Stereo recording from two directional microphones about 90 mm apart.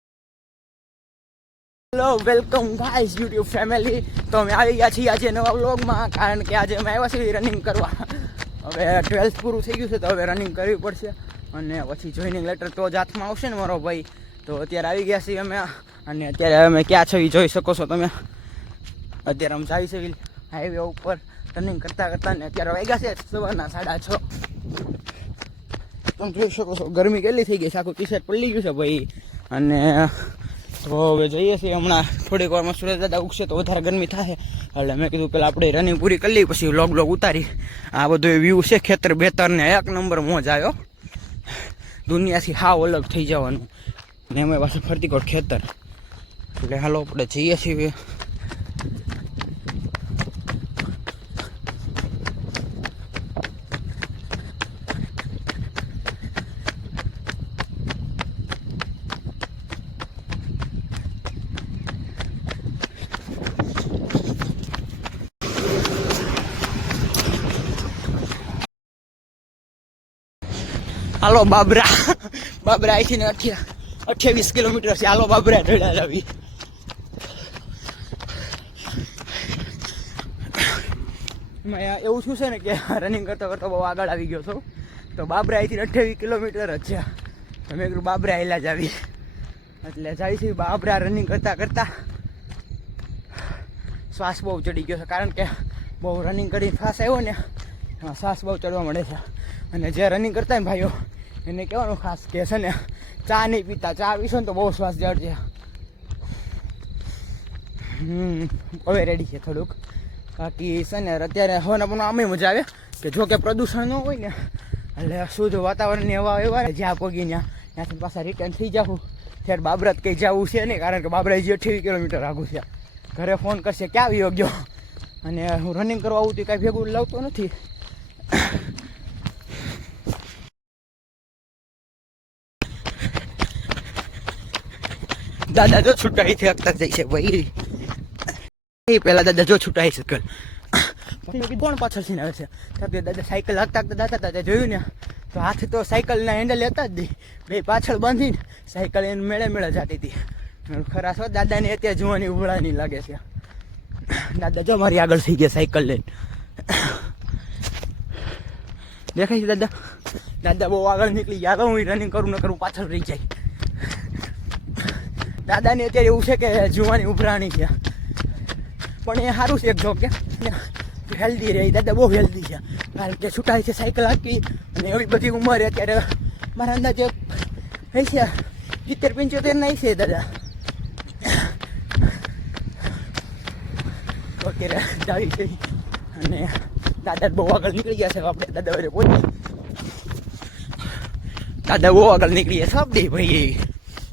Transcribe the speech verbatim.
Hello welcome guys YouTube family. તો અમે આવી ગયા છીએ આજે નવા વ્લોગમાં, કારણ કે આજે અમે આવ્યા છીએ રનિંગ કરવા. હવે ટ્વેલ્થ પૂરું થઈ ગયું છે તો હવે રનિંગ કરવી પડશે અને પછી જોઈનિંગ લેટર તો જ હાથમાં આવશે ને મારો ભાઈ. તો અત્યારે આવી ગયા છીએ અમે અને અત્યારે અમે ક્યાં છે એ જોઈ શકો છો તમે. અત્યારે અમે જાય છે હાઈવે ઉપર રનિંગ કરતાં કરતાં ને અત્યારે વાગ્યા છે સવારના સાડા છ. તમે જોઈ શકો છો ગરમી કેટલી થઈ ગઈ છે, આખું ટી શર્ટ પડી ગયું છે ભાઈ. અને તો હવે જઈએ છીએ હમણાં થોડીક વારમાં સુરજ દાદા ઉગશે તો વધારે ગરમી થાય, એટલે મેં કીધું પેલા આપણે રનિંગ પૂરી કરી લઈએ પછી વ્લોગ બ્લોગ ઉતારી. આ બધું વ્યૂ છે ખેતર બેતર ને એક નંબર મોજ આવ્યો, દુનિયાથી હાવ અલગ થઈ જવાનું ને એમાં પાછું ફરતી કોટ ખેતર. એટલે હાલો આપણે જઈએ છીએ. હાલો બાબરા બાબરા અહીંથી ને અઠ્યા અઠ્યાવીસ કિલોમીટર છે. હાલો બાબરા ઢળા લાવી. એવું શું છે ને કે રનિંગ કરતો કરતો બહુ આગળ આવી ગયો છું, તો બાબરા અહીંથી અઠ્યાવીસ કિલોમીટર જ છે. તમે એકલું બાબરા હેલા જ આવી એટલે જાય છે બાબરા રનિંગ કરતાં કરતાં. શ્વાસ બહુ ચડી ગયો છે કારણ કે બહુ રનિંગ કરીને ફાસ આવ્યો ને એમાં શ્વાસ બહુ ચડવા મળે છે. અને જે રનિંગ કરતા ને ભાઈઓ એને કહેવાનું ખાસ કે છે ને ચા નહીં પીતા, ચા પીશો ને તો બહુ શ્વાસ ચડશે. હમ હવે રેડી છે થોડુંક. બાકી છે ને અત્યારે હવાના પણ આમે મજા આવે કે જો કે પ્રદૂષણ ન હોય ને એટલે શુદ્ધ વાતાવરણની હવા એવા જ્યાં પગી ત્યાં ત્યાંથી પાછા રિટર્ન થઈ જાઉં. ત્યારે બાબરા કંઈ જવું છે નહીં કારણ કે બાબરા હજી અઠ્યાવીસ કિલોમીટર આગું છે. ઘરે ફોન કરશે ક્યાં આવી ગયો, અને હું રનિંગ કરવા આવું તો કાંઈ ભેગું લાવતો નથી. દાદા જો છૂટાઈ છે અખતર જાય છે ભાઈ. એ પેલા દાદા જો છૂટાઈ છે કોણ પાછળથી આવે છે. દાદા સાયકલ હાંકતા હાંકતા દાદા દાદા જોયું ને તો હાથ તો સાયકલના હેન્ડલ લેતા જ નહીં, બે પાછળ બાંધીને સાયકલ એને મેળે મેળે જતી હતી. ખરા છો દાદાને અત્યારે જોવાની ઉભળાની લાગે છે. દાદા જો મારી આગળ થઈ ગયા સાયકલ લઈને. દેખાય છે દાદા દાદા બહુ આગળ નીકળી ગયા. હું રનિંગ કરું ન કરું પાછળ રહી જાય. દાદાને અત્યારે એવું છે કે જોવાની ઉભરાણી છે, પણ એ સારું છે એક જો કે હેલ્ધી રહે. દાદા બહુ હેલ્ધી છે કારણ કે છૂટાય છે સાયકલ હાંકી અને એવી બધી ઉંમરે અત્યારે મારા અંદાજે થઈ છે સિત્તેર પંચોતેર નહીં છે દાદા. ઓકે જાવી છે અને દાદા બહુ આગળ નીકળી ગયા છે. આપણે દાદા વડે પહોંચી દાદા બહુ આગળ નીકળી ગયા છે આપણે ભાઈ.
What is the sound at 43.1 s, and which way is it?
Speech, 75° left (ahead or behind).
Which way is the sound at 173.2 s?
35° left (ahead or behind).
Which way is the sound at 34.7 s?
90° left.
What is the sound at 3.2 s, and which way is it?
Speech, 25° left (ahead or behind).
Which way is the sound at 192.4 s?
20° left (ahead or behind).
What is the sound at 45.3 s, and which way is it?
Speech, 90° left.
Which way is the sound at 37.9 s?
Centre (ahead or behind).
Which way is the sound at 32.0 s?
35° left (ahead or behind).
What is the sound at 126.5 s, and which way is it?
Speech, 25° left (ahead or behind).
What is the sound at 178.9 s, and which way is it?
Speech, 40° left (ahead or behind).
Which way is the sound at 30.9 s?
50° left (ahead or behind).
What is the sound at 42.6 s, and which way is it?
Speech, 75° left (ahead or behind).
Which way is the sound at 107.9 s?
35° left (ahead or behind).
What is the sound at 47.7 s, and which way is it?
Speech, centre (ahead or behind).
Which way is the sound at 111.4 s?
50° left (ahead or behind).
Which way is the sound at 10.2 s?
20° left (ahead or behind).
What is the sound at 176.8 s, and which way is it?
Speech, 50° left (ahead or behind).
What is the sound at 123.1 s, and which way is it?
Speech, 25° left (ahead or behind).